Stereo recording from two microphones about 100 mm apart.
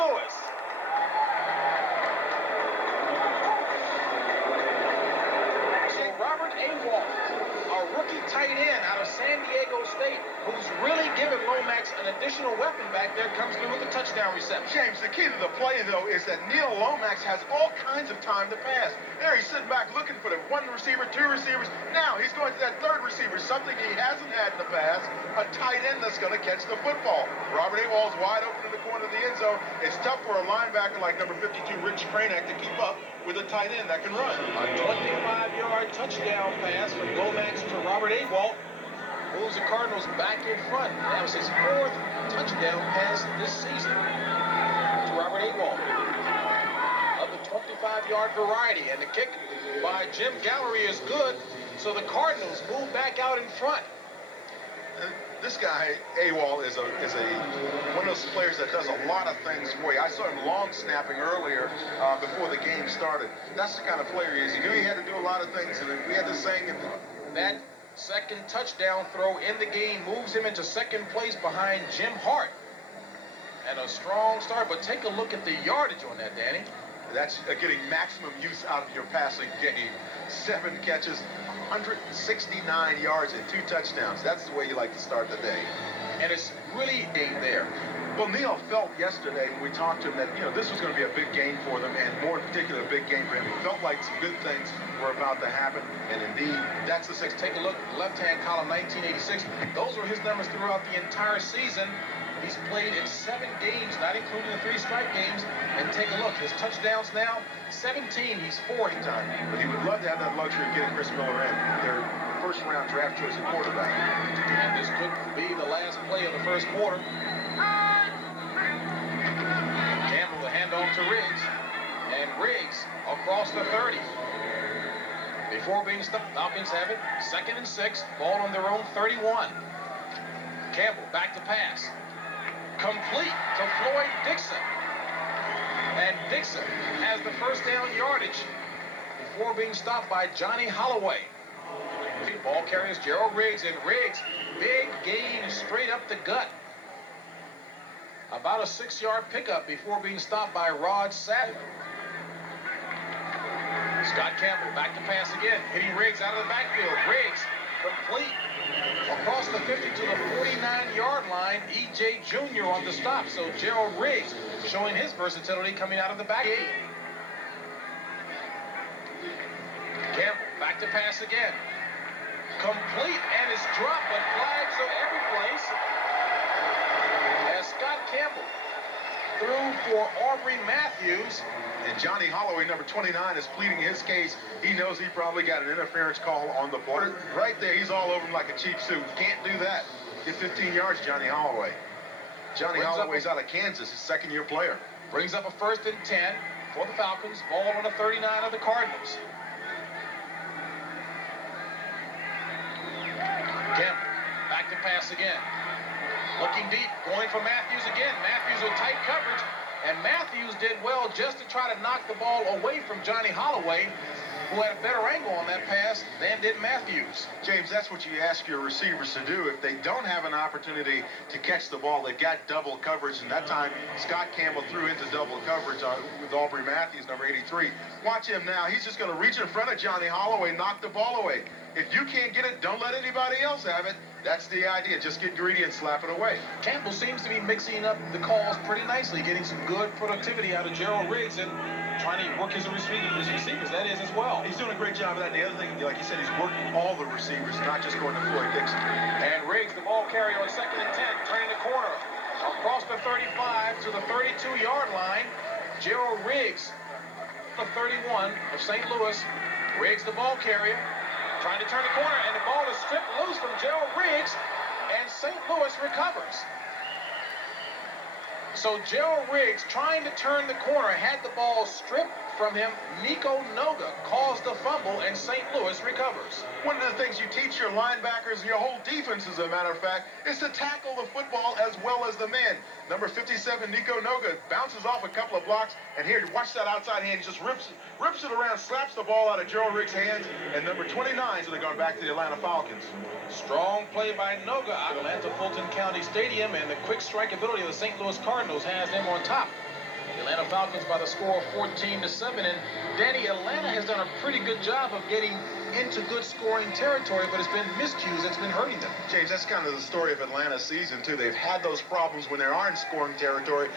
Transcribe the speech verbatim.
Lewis. Robert A. Walton, a rookie tight end out of San Diego State, who's really given Lomax an additional weapon back there, comes through with a touchdown reception. James, the key to the play, though, is that Neil Lomax has all kinds of time to pass. There he's sitting back looking for the one receiver, two receivers. Now he's going to that third receiver, something he hasn't had in the past, a tight end that's going to catch the football. Robert A. Wall's wide open in the corner of the end zone. It's tough for a linebacker like number fifty-two, Rich Cranack, to keep up with a tight end that can run. A twenty-five yard touchdown pass from Lomax to Robert A. Wall moves the Cardinals back in front. That was his fourth touchdown pass this season to Robert A. Wall. Of the twenty-five yard variety, and the kick by Jim Gallery is good, so the Cardinals move back out in front. Uh, this guy, A. Wall, is a is a one of those players that does a lot of things for you. I saw him long snapping earlier uh, before the game started. That's the kind of player he is. He knew he had to do a lot of things, and we had this saying. That second touchdown throw in the game moves him into second place behind Jim Hart. And a strong start, but take a look at the yardage on that, Danny. That's uh, getting maximum use out of your passing game. Seven catches, one hundred sixty-nine yards and two touchdowns. That's the way you like to start the day. And it's really game there. Well, Neil felt yesterday when we talked to him that, you know, this was going to be a big game for them, and more in particular, a big game for him. He felt like some good things were about to happen, and indeed, that's the six. Take a look, left-hand column, nineteen eighty-six. Those were his numbers throughout the entire season. He's played in seven games, not including the three strike games. And take a look, his touchdowns now, seventeen. He's forty time. But he would love to have that luxury of getting Chris Miller in, their first-round draft choice at quarterback. And this could be the last play of the first quarter. Campbell, the handoff to Riggs, and Riggs across the thirty. Before being stopped, Falcons have it, second and six, ball on their own thirty-one. Campbell back to pass. Complete to Floyd Dixon. And Dixon has the first down yardage before being stopped by Johnny Holloway. Ball carries Gerald Riggs, and Riggs, big gain straight up the gut. About a six yard pickup before being stopped by Rod Savage. Scott Campbell back to pass again, hitting Riggs out of the backfield. Riggs complete across the fifty to the forty-nine yard line. E J Junior on the stop, so Gerald Riggs showing his versatility coming out of the back. Campbell back to pass again. Complete and is dropped, but flags are every place. As Scott Campbell threw for Aubrey Matthews. And Johnny Holloway, number twenty-nine, is pleading his case. He knows he probably got an interference call on the board. Right there, he's all over him like a cheap suit. Can't do that. Get fifteen yards, Johnny Holloway. Johnny Brings Holloway's out of Kansas, his second-year player. Brings up a first and ten for the Falcons. Ball on the thirty-nine of the Cardinals. Campbell back to pass again. Looking deep, going for Matthews again. Matthews with tight coverage. And Matthews did well just to try to knock the ball away from Johnny Holloway, who had a better angle on that pass than did Matthews. James, that's what you ask your receivers to do. If they don't have an opportunity to catch the ball, they've got double coverage. And that time, Scott Campbell threw into double coverage on, with Aubrey Matthews, number eighty-three. Watch him now. He's just going to reach in front of Johnny Holloway, knock the ball away. If you can't get it, don't let anybody else have it. That's the idea. Just get greedy and slap it away. Campbell seems to be mixing up the calls pretty nicely, getting some good productivity out of Gerald Riggs and trying to work his receivers, his receivers, that is, as well. He's doing a great job of that. And the other thing, like you said, he's working all the receivers, not just going to Floyd Dixon. And Riggs, the ball carrier on second and ten, turning the corner. Across the thirty-five to the thirty-two-yard line. Gerald Riggs, the thirty-one of Saint Louis. Riggs, the ball carrier. Trying to turn the corner, and the ball is stripped loose from Gerald Riggs, and Saint Louis recovers. So Gerald Riggs, trying to turn the corner, had the ball stripped from him. Nico Noga caused the fumble, and Saint Louis recovers. One of the things you teach your linebackers and your whole defense, as a matter of fact, is to tackle the football as well as the man. Number fifty-seven, Nico Noga, bounces off a couple of blocks, and here, watch that outside hand. He just rips it, rips it around, slaps the ball out of Gerald Riggs' hands, and number twenty-nine, so they're going back to the Atlanta Falcons. Strong play by Noga out of Atlanta Fulton County Stadium, and the quick strike ability of the Saint Louis Cardinals has them on top. The Atlanta Falcons by the score of fourteen to seven, and Danny, Atlanta has done a pretty good job of getting into good scoring territory, but it's been miscues that's been hurting them. James, that's kind of the story of Atlanta's season, too. They've had those problems when they are in scoring territory.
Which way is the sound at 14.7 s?
20° right (ahead or behind).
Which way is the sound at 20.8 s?
15° right (ahead or behind).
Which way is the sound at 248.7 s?
10° left (ahead or behind).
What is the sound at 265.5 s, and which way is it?
Speech, 25° left (ahead or behind).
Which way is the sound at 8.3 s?
15° right (ahead or behind).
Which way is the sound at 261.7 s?
15° left (ahead or behind).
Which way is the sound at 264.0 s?
20° left (ahead or behind).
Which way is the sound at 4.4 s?
20° left (ahead or behind).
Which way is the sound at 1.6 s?
20° left (ahead or behind).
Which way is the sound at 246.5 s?
5° right (ahead or behind).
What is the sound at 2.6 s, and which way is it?
Vehicle, 20° left (ahead or behind).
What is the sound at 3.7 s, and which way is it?
Vehicle, 20° right (ahead or behind).